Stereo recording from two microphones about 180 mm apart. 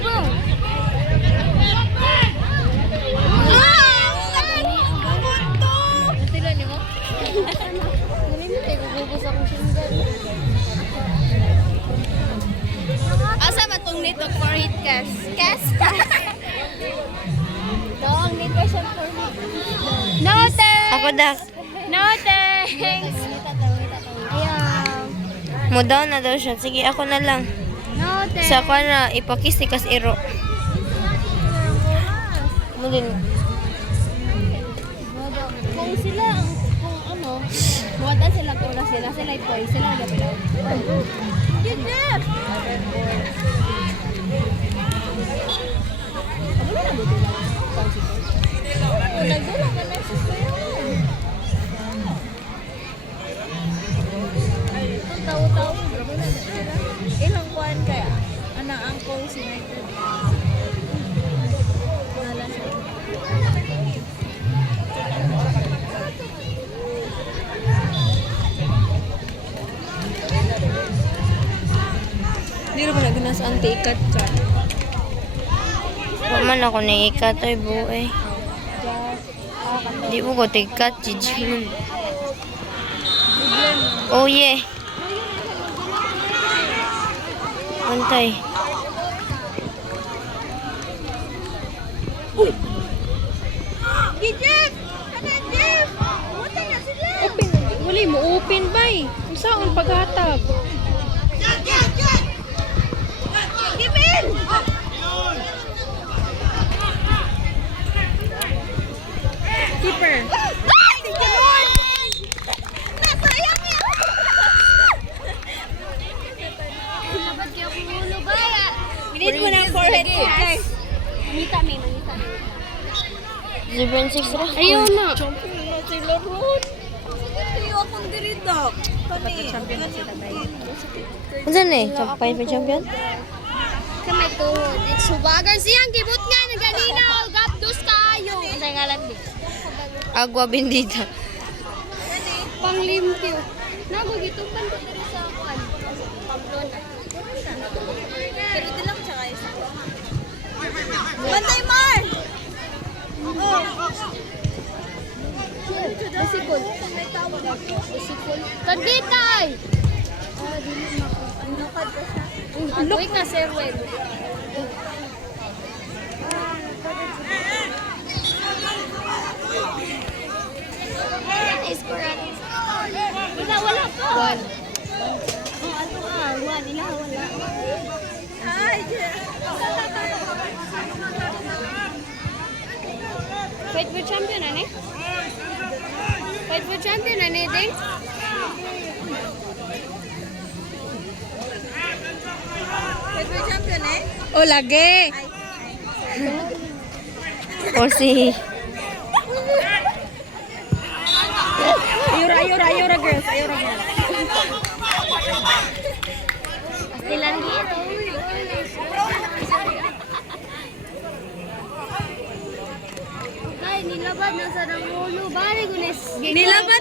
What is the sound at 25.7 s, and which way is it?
Speech, centre (ahead or behind).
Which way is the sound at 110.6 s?
35° right (ahead or behind).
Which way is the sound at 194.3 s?
55° left (ahead or behind).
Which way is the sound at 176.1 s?
30° right (ahead or behind).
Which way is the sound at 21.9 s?
25° right (ahead or behind).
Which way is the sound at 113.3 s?
40° right (ahead or behind).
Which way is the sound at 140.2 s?
5° right (ahead or behind).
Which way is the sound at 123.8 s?
25° left (ahead or behind).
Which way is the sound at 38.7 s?
25° right (ahead or behind).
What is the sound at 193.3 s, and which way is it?
Speech, 65° right (ahead or behind).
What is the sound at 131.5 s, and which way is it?
A woman's voice, 20° left (ahead or behind).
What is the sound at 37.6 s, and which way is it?
Music, centre (ahead or behind).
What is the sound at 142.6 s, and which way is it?
Speech, 50° right (ahead or behind).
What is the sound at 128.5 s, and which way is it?
Speech, 30° right (ahead or behind).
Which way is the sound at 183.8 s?
35° right (ahead or behind).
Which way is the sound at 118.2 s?
25° right (ahead or behind).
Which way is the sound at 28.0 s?
15° right (ahead or behind).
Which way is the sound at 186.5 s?
40° right (ahead or behind).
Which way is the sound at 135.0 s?
55° right (ahead or behind).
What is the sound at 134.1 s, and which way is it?
Speech, 65° right (ahead or behind).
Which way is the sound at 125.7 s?
40° left (ahead or behind).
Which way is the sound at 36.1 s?
35° right (ahead or behind).